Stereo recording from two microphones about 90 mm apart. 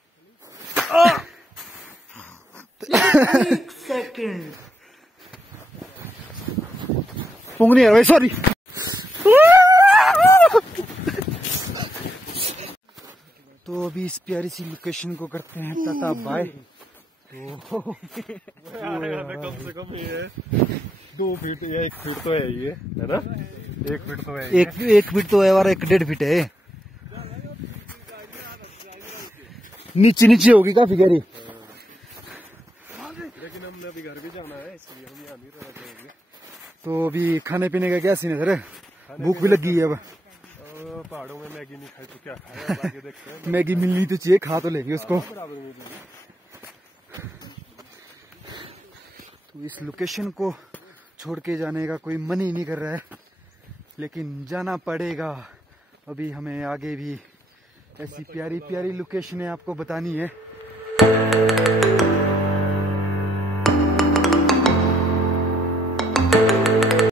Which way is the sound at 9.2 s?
20° right (ahead or behind).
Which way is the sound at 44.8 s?
35° right (ahead or behind).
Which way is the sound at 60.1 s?
20° right (ahead or behind).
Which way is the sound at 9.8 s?
Centre (ahead or behind).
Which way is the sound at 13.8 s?
10° left (ahead or behind).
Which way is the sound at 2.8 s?
5° right (ahead or behind).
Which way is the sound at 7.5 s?
20° left (ahead or behind).